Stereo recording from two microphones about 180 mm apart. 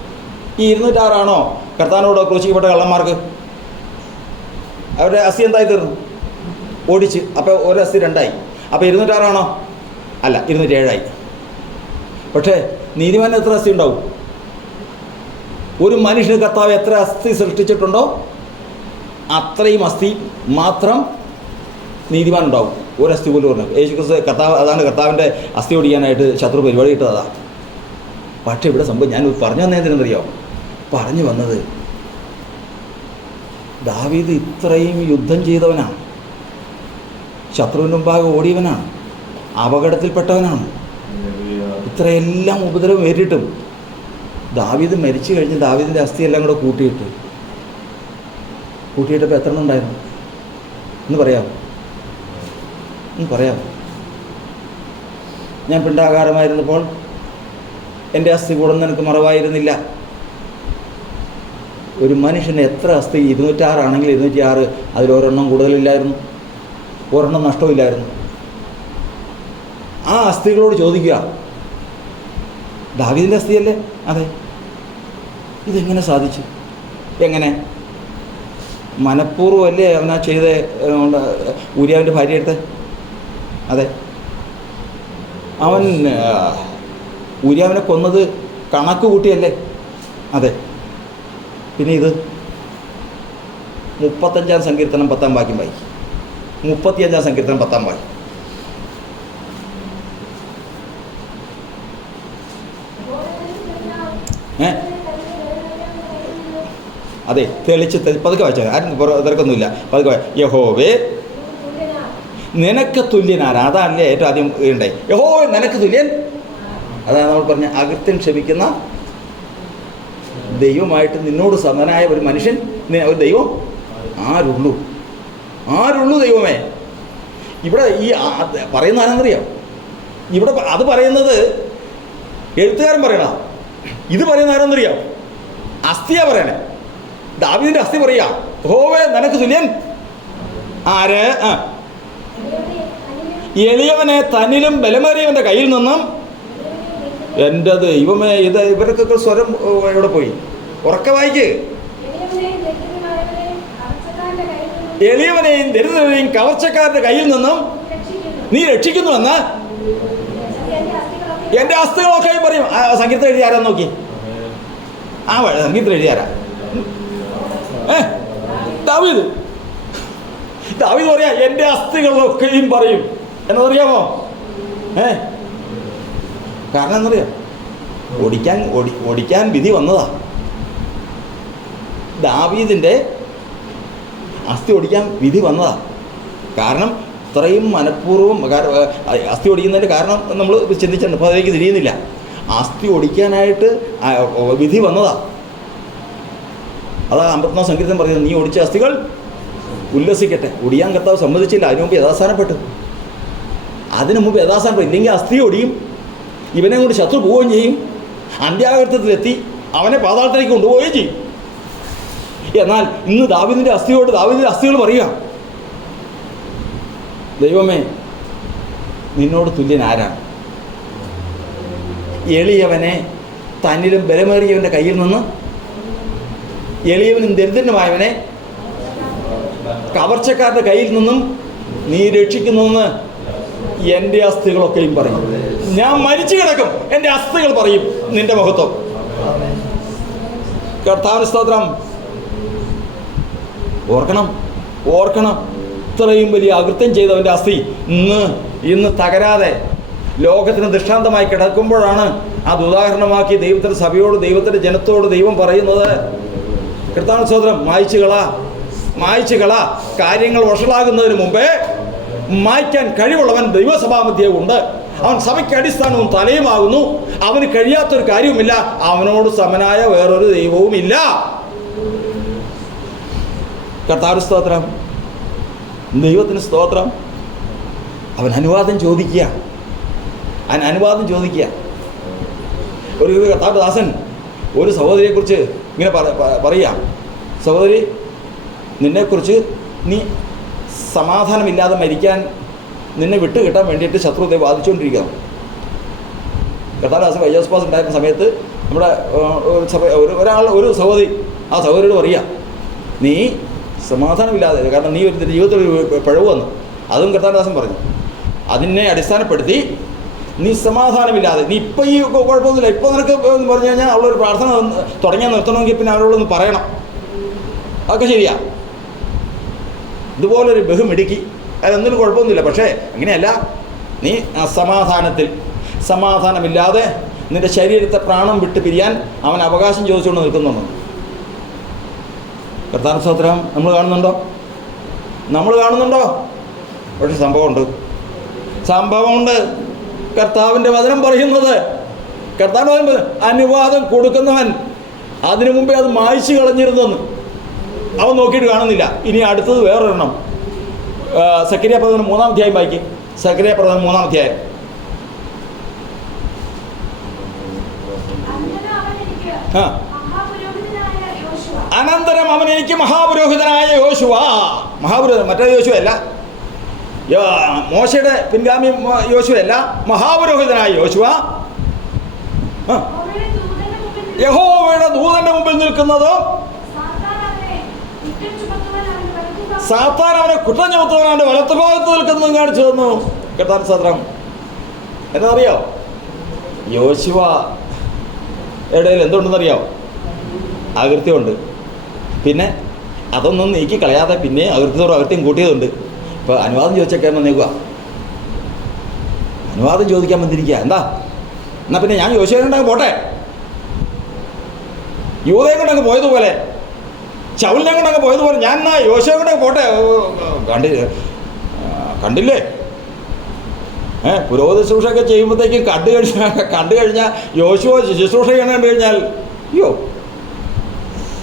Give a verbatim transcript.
ഈ ഇരുന്നൂറ്റാറാണോ കർത്താവിനോട് ക്രൂശിക്കപ്പെട്ട കള്ളന്മാർക്ക്? അവരുടെ അസ്ഥി എന്തായി തീർന്നു? ഓടിച്ച്. അപ്പോൾ ഒരു അസ്ഥി രണ്ടായി. അപ്പോൾ ഇരുന്നൂറ്റാറാണോ? അല്ല, ഇരുന്നൂറ്റി ഏഴായി. പക്ഷേ നീതിമാന് എത്ര അസ്ഥി ഉണ്ടാവും? ഒരു മനുഷ്യന് കർത്താവ് എത്ര അസ്ഥി സൃഷ്ടിച്ചിട്ടുണ്ടോ അത്രയും അസ്ഥി മാത്രം നീതിമാൻ ഉണ്ടാവും. ഒരു അസ്ഥി പോലും പറഞ്ഞു. യേശു ക്രിസ്തു കർത്താവ്, അതാണ് കർത്താവിൻ്റെ അസ്ഥി ഓടിക്കാനായിട്ട് ശത്രു പരിപാടി ഇട്ടതാ. പക്ഷേ ഇവിടെ സംഭവം ഞാൻ പറഞ്ഞു വന്നതിനെന്തറിയാമോ? പറഞ്ഞു വന്നത് ദാവീദ് ഇത്രയും യുദ്ധം ചെയ്തവനാണ്, ശത്രുവിന് മുമ്പാകെ ഓടിയവനാണ്, അപകടത്തിൽപ്പെട്ടവനാണ്. ഇത്രയെല്ലാം ഉപദ്രവം ഏറ്റിട്ടും ദാവീദ് മരിച്ചു കഴിഞ്ഞ് ദാവീദിൻ്റെ അസ്ഥിയെല്ലാം കൂടെ കൂട്ടിയിട്ട് കൂട്ടിയിട്ടപ്പോൾ എത്ര എണ്ണം ഉണ്ടായിരുന്നു എന്ന് പറയാമോ? എന്ന് പറയാമോ? ഞാൻ പിണ്ടാകാരമായിരുന്നപ്പോൾ എൻ്റെ അസ്ഥി കൂടുന്ന എനിക്ക് മറവായിരുന്നില്ല. ഒരു മനുഷ്യന് എത്ര അസ്ഥി? ഇരുന്നൂറ്റാറാണെങ്കിൽ ഇരുന്നൂറ്റി ആറ്, അതിലൊരെണ്ണം കൂടുതലില്ലായിരുന്നു, ഒരെണ്ണം നഷ്ടമില്ലായിരുന്നു. ആ അസ്ഥികളോട് ചോദിക്കുക, ദാവീദിൻ്റെ അസ്ഥിയല്ലേ? അതെ. ഇതെങ്ങനെ സാധിച്ചു? എങ്ങനെ? മനഃപൂർവ്വമല്ലേ അവനാ ചെയ്ത ഊരിയാവിൻ്റെ ഭാര്യ എടുത്ത്? അതെ. അവൻ ഊരിയാവിനെ കൊന്നത് കണക്ക് കൂട്ടിയല്ലേ? അതെ. പിന്നെ ഇത് മുപ്പത്തഞ്ചാം സങ്കീർത്തനം പത്താം വാക്യം വായിക്കും. മുപ്പത്തിയഞ്ചാം സങ്കീർത്തനം പത്താം വാക്യം. ഏ അതെ, തെളിച്ച് പതുക്കെ വായിച്ചാൽ ആരും തിരക്കൊന്നുമില്ല. പതുക്കെ യഹോവേ നിനക്ക് തുല്യനാരാ? അതല്ലേ ഏറ്റവും ആദ്യം ഉണ്ടായി. യഹോവേ നിനക്ക് തുല്യൻ. അതാണ് നമ്മൾ പറഞ്ഞ അകൃത്യം ക്ഷമിക്കുന്ന ദൈവമായിട്ട് നിന്നോട് സമനായ ഒരു മനുഷ്യൻ, ഒരു ദൈവം ആരുള്ളൂ? ആരുള്ളൂ ദൈവമേ? ഇവിടെ ഈ പറയുന്ന ആരെന്നറിയാം? ഇവിടെ അത് പറയുന്നത് എഴുത്തുകാരൻ പറയണ, ഇത് പറയുന്ന ആരെന്നറിയാം? അസ്ഥിയാ പറയണേ. ദാവീദിന്റെ അസ്ഥി പറയാ, യഹോവേ നിനക്ക് തുല്യൻ ആര്? ആ എളിയവനെ തന്നിലും ബലമേറിയവൻ്റെ കയ്യിൽ നിന്നും എൻ്റെ ദൈവമേ. ഇത് ഇവർക്കൊക്കെ സ്വരം എവിടെ പോയി? ഉറക്കെ വായിക്ക്. എളിയവനെയും ദരിദ്രനെയും കവർച്ചക്കാരുടെ കയ്യിൽ നിന്നും നീ രക്ഷിക്കുന്നുവെന്ന് എൻ്റെ അസ്ഥികളൊക്കെ പറയും. സംഗീതം എഴുതി ആരാ നോക്കി? ആ സംഗീതം എഴുതി ആരാ? ഏ ദാവീദ്. ദാവീദ് പറയാ എൻ്റെ അസ്ഥികളൊക്കെയും പറയും എന്നറിയാമോ? ഏ കാരണം എന്നറിയാം, ഓടിക്കാൻ ഓടി ഓടിക്കാൻ വിധി വന്നതാ. ദാവീദിൻ്റെ അസ്ഥി ഓടിക്കാൻ വിധി വന്നതാ. കാരണം ഇത്രയും മനഃപൂർവ്വം അസ്ഥി ഓടിക്കുന്നതിൻ്റെ കാരണം നമ്മൾ ചിന്തിച്ചിട്ടുണ്ട്. അപ്പോൾ അതിലേക്ക് തിരിയുന്നില്ല. അസ്ഥി ഓടിക്കാനായിട്ട് വിധി വന്നതാ. അതാ അമ്പത്തൊന്നാം സങ്കീർത്തനം പറയുന്നത്, നീ ഓടിച്ച അസ്ഥികൾ ഉല്ലസിക്കട്ടെ. ഒടിയാൻ കർത്താവ് സമ്മതിച്ചില്ല. അതിനു മുമ്പ് യഥാസ്ഥാനപ്പെട്ടു. അതിനു മുമ്പ് യഥാസ്ഥാനപ്പെട്ടു. ഇല്ലെങ്കിൽ അസ്ഥി ഒടിയും, ഇവനെ കൊണ്ട് ശത്രു പോവുകയും ചെയ്യും, അന്ത്യാകൃത്യത്തിലെത്തി അവനെ പാതാളത്തിലേക്ക് കൊണ്ടുപോവുകയും ചെയ്യും. എന്നാൽ ഇന്ന് ദാവീദിൻ്റെ അസ്ഥിയോട് ദാവീദിൻ്റെ അസ്ഥികൾ പറയുക, ദൈവമേ നിന്നോട് തുല്യൻ ആരാണ്? എളിയവനെ തന്നിലും ബലമേറിയവൻ്റെ കയ്യിൽ നിന്ന് എളിയവനും ദരിദ്രനുമായവനെ കവർച്ചക്കാരുടെ കയ്യിൽ നിന്നും നീ രക്ഷിക്കുന്നുവെന്ന് എൻ്റെ അസ്ഥികളൊക്കെയും പറയും. ഞാൻ മരിച്ചു കിടക്കും, എൻ്റെ അസ്ഥികൾ പറയും നിന്റെ മഹത്വം. കർത്താവിന് സ്തോത്രം. ഓർക്കണം ഓർക്കണം ഇത്രയും വലിയ അകൃത്യം ചെയ്തവൻ്റെ അസ്ഥി ഇന്ന് ഇന്ന് തകരാതെ ലോകത്തിന് ദൃഷ്ടാന്തമായി കിടക്കുമ്പോഴാണ് അത് ഉദാഹരണമാക്കി ദൈവത്തിൻ്റെ സഭയോട് ദൈവത്തിൻ്റെ ജനത്തോട് ദൈവം പറയുന്നത്, കർത്താവിന് സ്തോത്രം, മായ്ച്ചു കള മായ്ച്ചു കള കാര്യങ്ങൾ വഷളാകുന്നതിന് മുമ്പേ മായ്ക്കാൻ കഴിവുള്ളവൻ ദൈവസഭാമധ്യേ ഉണ്ട്. അവൻ സഭയ്ക്ക് അടിസ്ഥാനവും തലയുമാകുന്നു. അവന് കഴിയാത്തൊരു കാര്യവുമില്ല. അവനോട് സമനായ വേറൊരു ദൈവവും ഇല്ല. കർത്താവിന് സ്തോത്രം, ദൈവത്തിന് സ്തോത്രം. അവൻ അനുവാദം ചോദിക്കുക അവൻ അനുവാദം ചോദിക്കുക ഒരു കർത്താവിൻ്റെ ദാസൻ ഒരു സഹോദരിയെക്കുറിച്ച് ഇങ്ങനെ പറയുക, സഹോദരി, നിന്നെക്കുറിച്ച് നീ സമാധാനമില്ലാതെ മരിക്കാൻ നിന്നെ വിട്ട് കിട്ടാൻ വേണ്ടിയിട്ട് ശത്രുതയെ ബാധിച്ചുകൊണ്ടിരിക്കുകയാണ്. കർത്താവിൻ്റെ ദാസൻ വൈജോസ് പാസ് ഉണ്ടായിരുന്ന സമയത്ത് നമ്മുടെ സഭ ഒരു ഒരാൾ ഒരു സഹോദരി ആ സഹോദരിയോട് പറയുക, നീ സമാധാനമില്ലാതെ, കാരണം നീ ഒരു ജീവിതത്തിൽ ഒരു പിഴവ് വന്നു. അതും കർത്താവിൻ്റെ ദാസൻ പറഞ്ഞു. അതിനെ അടിസ്ഥാനപ്പെടുത്തി നീ സമാധാനമില്ലാതെ, നീ ഇപ്പം ഈ കുഴപ്പമൊന്നുമില്ല, ഇപ്പോൾ നിനക്ക് എന്ന് പറഞ്ഞു കഴിഞ്ഞാൽ അവളൊരു പ്രാർത്ഥന തുടങ്ങിയാൽ നിർത്തണമെങ്കിൽ പിന്നെ അവരോടൊന്ന് പറയണം. അതൊക്കെ ശരിയാ. ഇതുപോലൊരു ബഹുമിടുക്കി, അതൊന്നിനും കുഴപ്പമൊന്നുമില്ല. പക്ഷേ അങ്ങനെയല്ല, നീ അസമാധാനത്തിൽ സമാധാനമില്ലാതെ നിൻ്റെ ശരീരത്തെ പ്രാണം വിട്ട് പിരിയാൻ അവൻ അവകാശം ചോദിച്ചുകൊണ്ട് നിൽക്കുന്നുണ്ട്. കർത്താവിന്റെ സ്തോത്രം. നമ്മൾ കാണുന്നുണ്ടോ നമ്മൾ കാണുന്നുണ്ടോ പക്ഷെ സംഭവമുണ്ട് സംഭവമുണ്ട് കർത്താവിൻ്റെ വചനം പറയുന്നത്, കർത്താവിൻ്റെ അനുവാദം കൊടുക്കുന്നവൻ അതിനു മുമ്പേ അത് മായ്ച്ചു കളഞ്ഞിരുന്നെന്ന് അവൻ നോക്കിയിട്ട് കാണുന്നില്ല. ഇനി അടുത്തത് വേറൊരെണ്ണം. സക്കരിയ പ്രവചനം മൂന്നാം അധ്യായം വായിക്കും. സക്കരിയ പ്രവചനം മൂന്നാം അധ്യായം. ആ അനന്തരം അവൻ എനിക്ക് മഹാപുരോഹിതനായ യോശുവ, മഹാപുരോഹിതൻ മറ്റേ യോശുവ അല്ല, മോശയുടെ പിൻഗാമി യോശുവ അല്ല, മഹാപുരോഹിതനായ യോശുവ യഹോവയുടെ ദൂതന്റെ മുമ്പിൽ നിൽക്കുന്നത്, സാത്താൻ അവനെ കുറ്റം ചുമത്തുവാൻ അവൻ്റെ വലത്തുഭാഗത്ത് നിൽക്കുന്നതും കാണിച്ചു തന്നു. കർത്താവിന്റെ സ്തോത്രം. എന്നറിയോ യോശുവ ഇടയിൽ എന്തുണ്ടെന്നറിയാമോ? അകൃത്യമുണ്ട്. പിന്നെ അതൊന്നും നീക്കി കളയാതെ പിന്നെ അകൃത്യത്തോട് അകൃത്യം കൂട്ടിയതുണ്ട്. ഇപ്പോൾ അനുവാദം ചോദിച്ചൊക്കെ വന്നേക്കുക, അനുവാദം ചോദിക്കാൻ വന്നിരിക്കുക. എന്താ എന്നാൽ പിന്നെ ഞാൻ യോശുവയെ കൊണ്ടങ്ങ് പോട്ടെ, യൂദയെ കൊണ്ടങ്ങ് പോയതുപോലെ, ശൗലിനെ കൊണ്ടങ്ങ് പോയതുപോലെ ഞാൻ എന്നാ യോശുവയെ കൊണ്ടങ്ങ് പോട്ടെ. കണ്ടി കണ്ടില്ലേ ഏ പുരോഹിത ശുശ്രൂഷയൊക്കെ ചെയ്യുമ്പോഴത്തേക്കും കണ്ടു കഴിഞ്ഞാൽ കണ്ടു കഴിഞ്ഞാൽ യോശുവ ശുശ്രൂഷ ചെയ്യണം കണ്ടു കഴിഞ്ഞാൽ അയ്യോ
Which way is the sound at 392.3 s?
40° right (ahead or behind).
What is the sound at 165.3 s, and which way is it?
Speech, 30° right (ahead or behind).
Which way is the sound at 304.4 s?
45° right (ahead or behind).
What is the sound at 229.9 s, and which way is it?
A man's voice, 45° right (ahead or behind).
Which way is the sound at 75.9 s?
35° right (ahead or behind).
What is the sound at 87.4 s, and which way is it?
A man's voice, 35° right (ahead or behind).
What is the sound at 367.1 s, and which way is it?
A man's voice, 45° right (ahead or behind).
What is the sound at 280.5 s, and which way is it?
A man's voice, 45° right (ahead or behind).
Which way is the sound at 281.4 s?
45° right (ahead or behind).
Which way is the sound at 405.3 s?
35° right (ahead or behind).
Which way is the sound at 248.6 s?
45° right (ahead or behind).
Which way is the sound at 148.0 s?
40° right (ahead or behind).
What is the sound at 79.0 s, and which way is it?
A man's voice, 35° right (ahead or behind).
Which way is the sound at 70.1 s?
45° right (ahead or behind).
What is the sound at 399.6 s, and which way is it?
A man's voice, 35° right (ahead or behind).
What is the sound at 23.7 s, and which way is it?
A man's voice, 35° right (ahead or behind).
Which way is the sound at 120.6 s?
50° right (ahead or behind).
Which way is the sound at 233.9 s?
45° right (ahead or behind).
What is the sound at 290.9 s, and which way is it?
Speech, 45° right (ahead or behind).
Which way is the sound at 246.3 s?
35° right (ahead or behind).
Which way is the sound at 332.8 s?
35° right (ahead or behind).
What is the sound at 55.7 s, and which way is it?
A man's voice, 45° right (ahead or behind).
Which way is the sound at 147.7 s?
30° right (ahead or behind).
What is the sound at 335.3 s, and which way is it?
A man's voice, 45° right (ahead or behind).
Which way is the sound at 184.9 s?
45° right (ahead or behind).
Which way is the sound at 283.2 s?
45° right (ahead or behind).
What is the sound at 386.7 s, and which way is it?
Speech, 45° right (ahead or behind).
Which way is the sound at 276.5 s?
35° right (ahead or behind).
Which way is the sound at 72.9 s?
40° right (ahead or behind).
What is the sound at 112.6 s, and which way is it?
Speech, 35° right (ahead or behind).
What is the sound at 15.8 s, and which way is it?
A man's voice, 35° right (ahead or behind).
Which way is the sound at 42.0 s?
35° right (ahead or behind).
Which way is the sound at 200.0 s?
40° right (ahead or behind).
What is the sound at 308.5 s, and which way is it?
A man's voice, 45° right (ahead or behind).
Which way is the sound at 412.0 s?
40° right (ahead or behind).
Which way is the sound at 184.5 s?
45° right (ahead or behind).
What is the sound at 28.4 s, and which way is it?
A man's voice, 35° right (ahead or behind).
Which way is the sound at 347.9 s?
45° right (ahead or behind).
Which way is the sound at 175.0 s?
45° right (ahead or behind).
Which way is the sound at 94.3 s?
45° right (ahead or behind).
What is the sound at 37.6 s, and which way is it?
A man's voice, 35° right (ahead or behind).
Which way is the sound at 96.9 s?
45° right (ahead or behind).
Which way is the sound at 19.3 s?
40° right (ahead or behind).